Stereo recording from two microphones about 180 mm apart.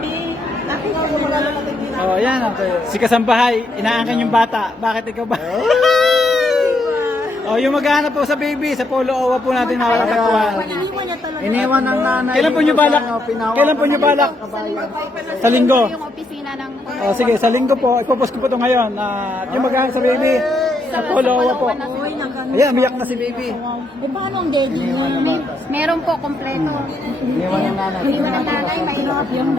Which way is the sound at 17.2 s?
15° right (ahead or behind).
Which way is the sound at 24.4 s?
25° right (ahead or behind).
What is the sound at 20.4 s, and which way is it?
Speech, centre (ahead or behind).